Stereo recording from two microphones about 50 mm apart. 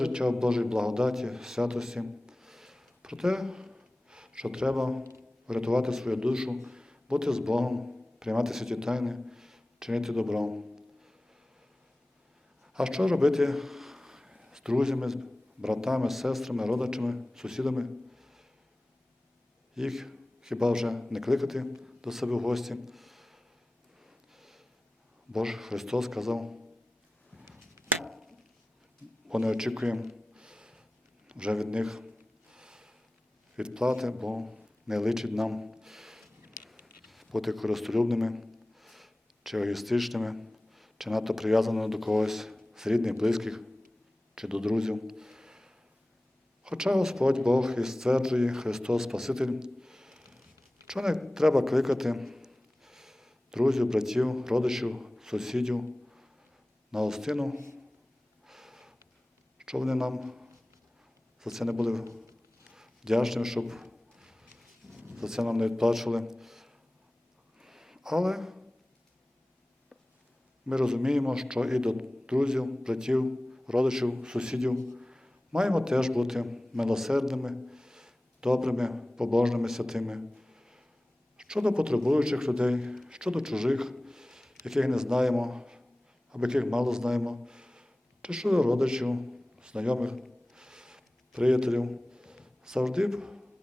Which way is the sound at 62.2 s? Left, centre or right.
Centre.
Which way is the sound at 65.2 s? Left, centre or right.
Centre.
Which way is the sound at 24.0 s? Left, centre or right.
Centre.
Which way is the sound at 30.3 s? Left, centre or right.
Centre.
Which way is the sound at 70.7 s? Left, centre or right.
Centre.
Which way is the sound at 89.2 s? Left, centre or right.
Centre.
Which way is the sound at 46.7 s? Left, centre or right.
Centre.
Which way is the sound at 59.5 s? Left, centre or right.
Centre.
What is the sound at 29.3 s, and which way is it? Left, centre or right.
A man's voice, centre.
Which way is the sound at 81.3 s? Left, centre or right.
Centre.